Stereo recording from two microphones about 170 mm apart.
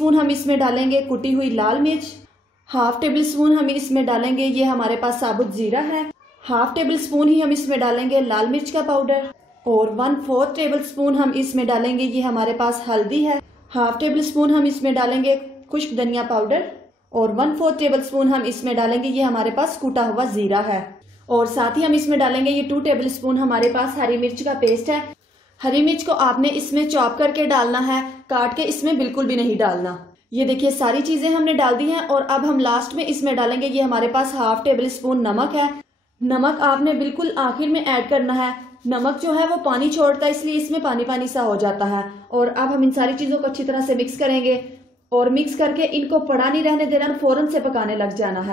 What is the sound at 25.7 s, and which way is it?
A woman's voice, 25° right (ahead or behind).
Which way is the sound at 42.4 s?
55° right (ahead or behind).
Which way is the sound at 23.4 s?
55° right (ahead or behind).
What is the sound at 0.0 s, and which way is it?
A woman's voice, 35° right (ahead or behind).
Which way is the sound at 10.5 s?
30° right (ahead or behind).